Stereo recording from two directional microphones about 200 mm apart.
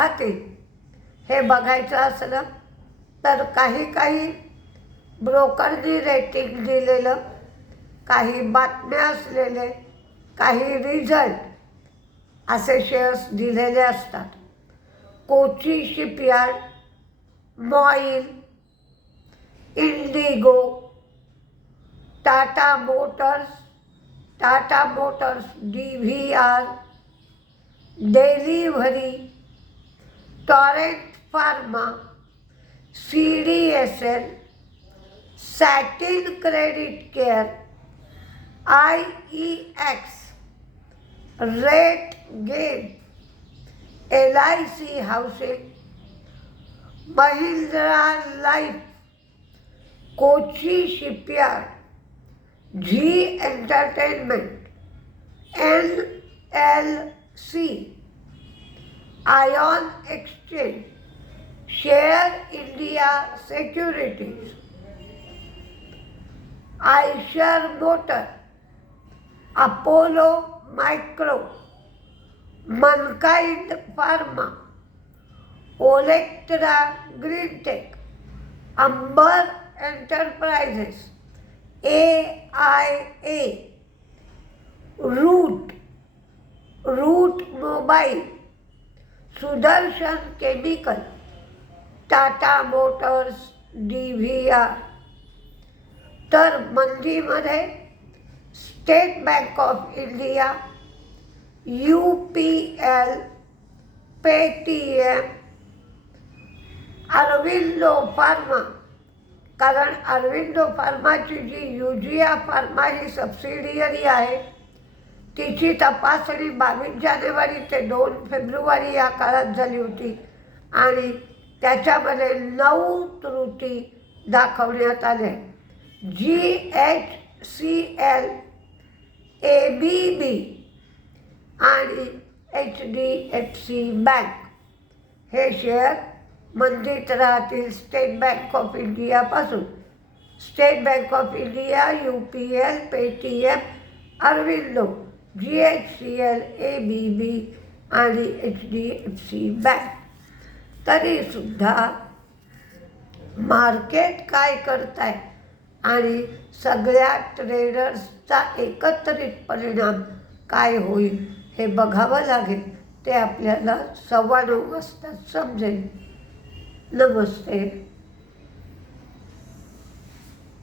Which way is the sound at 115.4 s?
15° right (ahead or behind).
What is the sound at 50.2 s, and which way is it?
Child singing, 15° right (ahead or behind).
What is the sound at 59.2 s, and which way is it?
Child singing, 15° right (ahead or behind).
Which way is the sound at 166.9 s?
15° right (ahead or behind).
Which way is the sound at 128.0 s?
15° right (ahead or behind).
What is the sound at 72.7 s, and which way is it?
A woman's voice, 15° right (ahead or behind).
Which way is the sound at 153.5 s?
15° right (ahead or behind).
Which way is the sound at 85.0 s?
15° right (ahead or behind).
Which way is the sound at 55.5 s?
15° right (ahead or behind).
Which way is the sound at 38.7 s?
15° right (ahead or behind).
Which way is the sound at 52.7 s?
15° right (ahead or behind).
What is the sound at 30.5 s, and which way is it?
Speech, 15° right (ahead or behind).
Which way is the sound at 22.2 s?
15° right (ahead or behind).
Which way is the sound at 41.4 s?
15° right (ahead or behind).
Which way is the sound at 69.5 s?
15° right (ahead or behind).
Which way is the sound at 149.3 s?
15° right (ahead or behind).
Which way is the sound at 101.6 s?
15° right (ahead or behind).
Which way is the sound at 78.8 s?
15° right (ahead or behind).